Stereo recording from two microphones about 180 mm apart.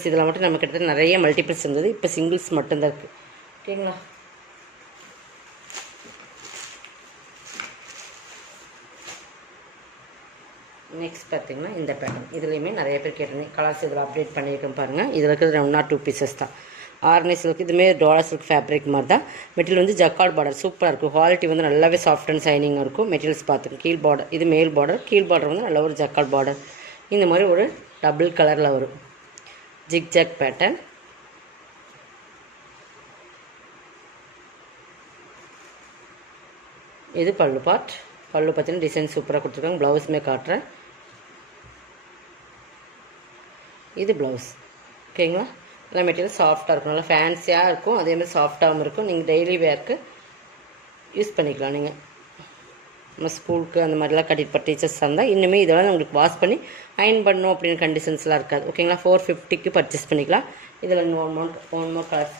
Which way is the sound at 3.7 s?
70° right (ahead or behind).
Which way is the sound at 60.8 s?
60° right (ahead or behind).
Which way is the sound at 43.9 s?
65° right (ahead or behind).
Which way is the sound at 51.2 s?
60° right (ahead or behind).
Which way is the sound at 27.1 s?
65° right (ahead or behind).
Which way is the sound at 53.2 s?
60° right (ahead or behind).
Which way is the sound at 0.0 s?
60° right (ahead or behind).